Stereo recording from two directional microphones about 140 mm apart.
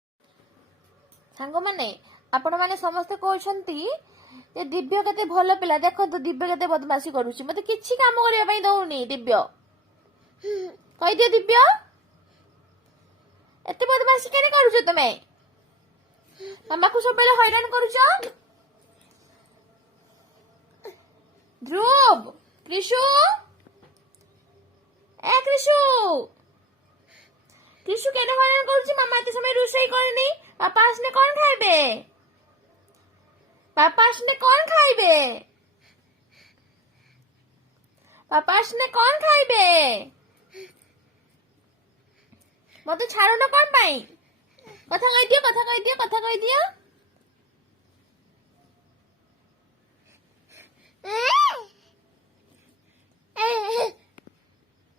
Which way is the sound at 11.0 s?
25° right (ahead or behind).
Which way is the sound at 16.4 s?
30° right (ahead or behind).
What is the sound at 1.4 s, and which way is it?
A woman's voice, 35° right (ahead or behind).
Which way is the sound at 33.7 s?
20° right (ahead or behind).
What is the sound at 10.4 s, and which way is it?
Speech, 5° right (ahead or behind).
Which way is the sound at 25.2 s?
20° right (ahead or behind).